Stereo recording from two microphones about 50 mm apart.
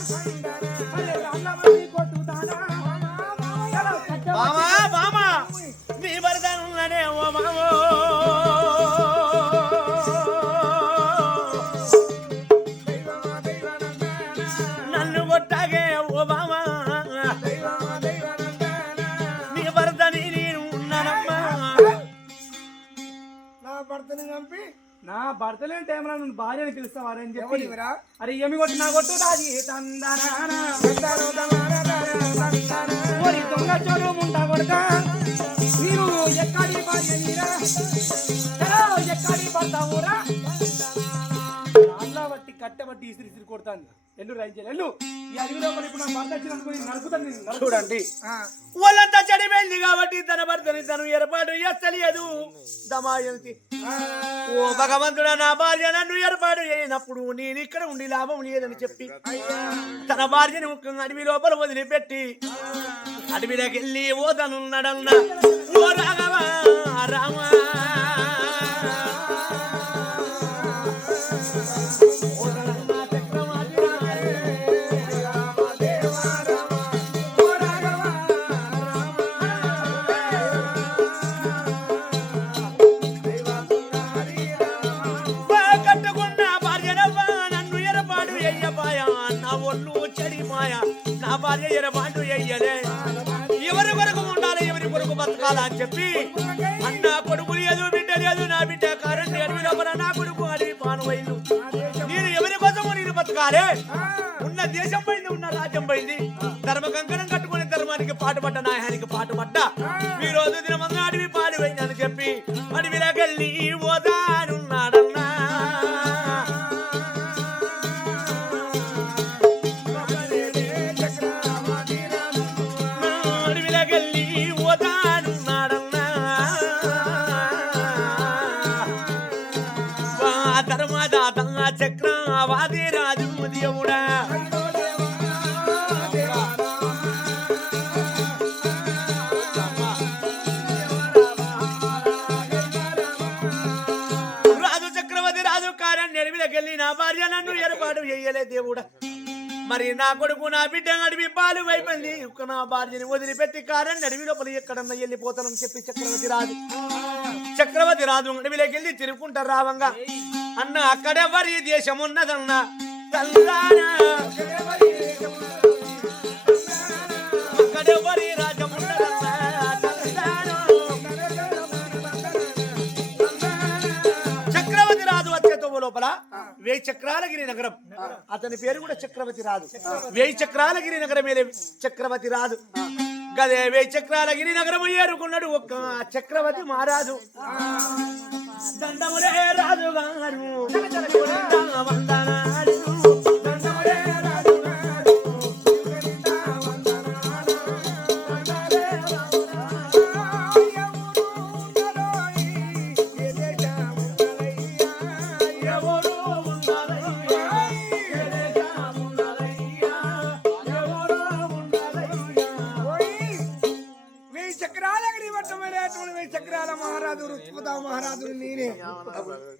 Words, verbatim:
బామా బామా మీ వరదనున్ననే ఓ మామో నన్ను కొట్టాగే ఓ బామా నీ వరదని నేను ఉన్నానమ్మా నా భర్తని చంపి నా భర్తలేని టైంలో నన్ను భార్యని పిలుస్తావారని చెప్పి అరే ఏమి కొట్టు నా కొట్టు రాజీ దొంగ చోరు ముంటా కొడతా మీరు ఎక్కడి భార్య మీరా ఎక్కడి పడతావురా అల్లా బట్టి కట్టబట్టి ఇసిరి ఇసిరి కొడతాను ఎల్లు రైంచాలి ఎల్లు ఈ అడవిలో ఇప్పుడు నా భర్త వచ్చినప్పుడు నడుపుతాను చూడండి వాళ్ళంతా చెడిపోయింది కాబట్టి తన భర్తని తను ఏర్పాటు చేస్తలేదు దమాయంతి ఓ భగవంతుడా నా భార్య నన్ను ఏర్పాటు చేయనప్పుడు నేను ఇక్కడ ఉండి లాభం లేదని చెప్పి తన భార్యని ముఖ్యంగా అడవి లోపల వదిలిపెట్టి అడవిలోకి వెళ్ళి ఓదనున్నాడన్నా ఓ రాఘవా రామా నా భార్య ఎరబాటు అయ్యలే ఎవరి వరకు ఉండాలి ఎవరి కొరకు బతకాలా అని చెప్పి అన్న కొడుకు లేదు బిడ్డ లేదు నా బిడ్డ కారణం అడవి లోపల నా కొడుకు అడవి పానవైలు నేను ఎవరి కోసం నేను బతకాలే ఉన్న దేశం పోయింది ఉన్న రాజ్యం పోయింది ధర్మ కంకణం కట్టుకుని ధర్మానికి పాటుపడ్డ నాయానికి పాటుపడ్డ ఈ రోజు దినమంతా అడవి పాడిపోయిందని చెప్పి అడవిలోకెళ్ళి ఓదానున్నాడన్నా చక్రవాది రాజు దేవుడా రాజు చక్రవర్తి రాజు కార్యాన్ని అడవిలోకెళ్ళి నా భార్య నన్ను ఏర్పాటు చెయ్యలే దేవుడా మరి నా కొడుకు నా బిడ్డ అడవి పాలు అయిపోయింది నా భార్యని వదిలిపెట్టి కారణం అడవి లోపల ఎక్కడన్నా వెళ్ళిపోతానని చెప్పి చక్రవర్తి రాజు చక్రవర్తి రాజు అడవిలోకి వెళ్ళి తిరుగుకుంటారు రావంగా అన్న అక్కడెవరి దేశం ఉన్నదన్నా అక్కడెవరి రాజ్యం ఉన్నదన్నా చక్రవర్తి రాజు వచ్చే తొవ్వ లోపల వేయి చక్రాలగిరి నగరం అతని పేరు కూడా చక్రవర్తి రాజు వేయి చక్రాలగిరి నగరం చక్రవర్తి రాజు గదే వేయి చక్రాలగిరి నగరం ఏరుకున్నాడు ఒక్క చక్రవర్తి మహారాజు దండములే రాజు గారు వందనాలు దండములే రాజు గారు ఎవరు ఉండాలయ్యా ఎవరు ఉండాలయ్యా వేయి చక్రాలగిరి వట్టమైనటువంటి వేయి చక్రాల మహారాజు రుచిపద మహారాజు నేనే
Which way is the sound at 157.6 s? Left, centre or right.
Centre.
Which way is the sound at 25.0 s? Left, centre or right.
Left.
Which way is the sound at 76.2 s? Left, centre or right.
Centre.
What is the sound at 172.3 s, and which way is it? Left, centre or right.
Music, centre.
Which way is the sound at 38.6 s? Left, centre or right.
Left.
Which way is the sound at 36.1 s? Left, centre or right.
Left.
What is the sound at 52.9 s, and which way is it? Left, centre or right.
Speech, centre.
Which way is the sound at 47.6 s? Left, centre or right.
Centre.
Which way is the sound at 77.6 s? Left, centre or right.
Centre.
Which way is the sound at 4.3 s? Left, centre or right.
Centre.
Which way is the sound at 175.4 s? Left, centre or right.
Centre.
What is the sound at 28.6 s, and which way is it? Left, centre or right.
Music, centre.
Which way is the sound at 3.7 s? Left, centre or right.
Centre.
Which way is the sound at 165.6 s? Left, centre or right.
Right.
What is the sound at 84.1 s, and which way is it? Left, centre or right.
Music, centre.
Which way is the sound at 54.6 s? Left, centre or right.
Centre.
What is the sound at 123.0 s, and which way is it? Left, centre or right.
Music, centre.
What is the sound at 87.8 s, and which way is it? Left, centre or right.
Music, centre.